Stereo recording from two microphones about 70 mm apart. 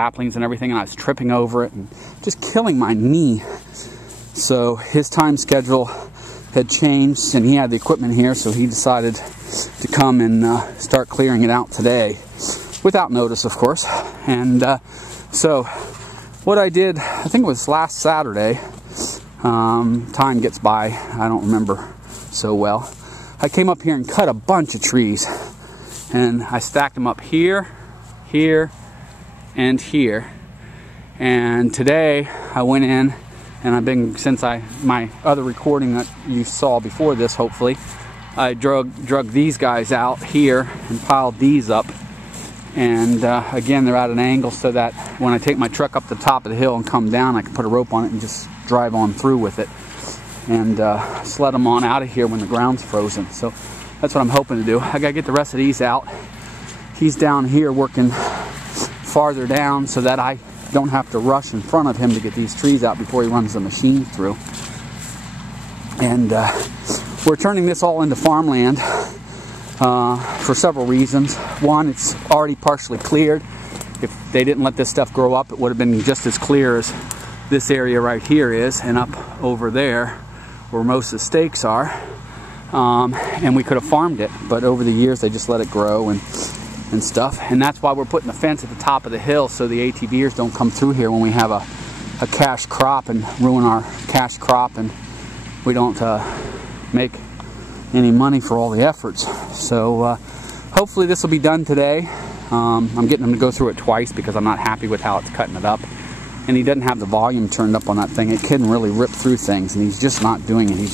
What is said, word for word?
saplings and everything, and I was tripping over it and just killing my knee. So his time schedule had changed, and he had the equipment here, so he decided to come and uh, start clearing it out today, without notice, of course. And uh, so what I did, I think it was last Saturday, um, time gets by, I don't remember so well, I came up here and cut a bunch of trees, and I stacked them up here, here, and here. And today I went in, and I've been, since I, my other recording that you saw before this, hopefully, I drug, drug these guys out here and piled these up. And uh, again, they're at an angle so that when I take my truck up the top of the hill and come down, I can put a rope on it and just drive on through with it. And uh, sled them on out of here when the ground's frozen. So that's what I'm hoping to do. I gotta get the rest of these out. He's down here working farther down so that I don't have to rush in front of him to get these trees out before he runs the machine through. And uh, we're turning this all into farmland uh, for several reasons. One, it's already partially cleared. If they didn't let this stuff grow up, it would have been just as clear as this area right here is, and up over there where most of the stakes are. Um, and we could have farmed it, but over the years they just let it grow and and stuff, and that's why we're putting the fence at the top of the hill so the A T Vers don't come through here when we have a, a cash crop and ruin our cash crop, and we don't uh, make any money for all the efforts. So uh, hopefully this will be done today. Um, I'm getting him to go through it twice because I'm not happy with how it's cutting it up, and he doesn't have the volume turned up on that thing. It can really rip through things, and he's just not doing it. He's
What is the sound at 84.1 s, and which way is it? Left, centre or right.
Speech, right.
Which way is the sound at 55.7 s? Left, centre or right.
Right.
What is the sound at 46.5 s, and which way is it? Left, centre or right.
Speech, right.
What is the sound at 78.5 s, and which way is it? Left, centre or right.
Speech, right.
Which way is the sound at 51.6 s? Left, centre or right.
Centre.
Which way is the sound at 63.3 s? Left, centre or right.
Right.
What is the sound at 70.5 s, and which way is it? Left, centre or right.
Speech, right.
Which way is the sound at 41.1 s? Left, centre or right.
Right.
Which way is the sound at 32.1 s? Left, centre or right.
Right.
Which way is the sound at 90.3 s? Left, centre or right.
Right.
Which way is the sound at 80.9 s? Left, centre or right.
Right.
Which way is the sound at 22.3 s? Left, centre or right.
Right.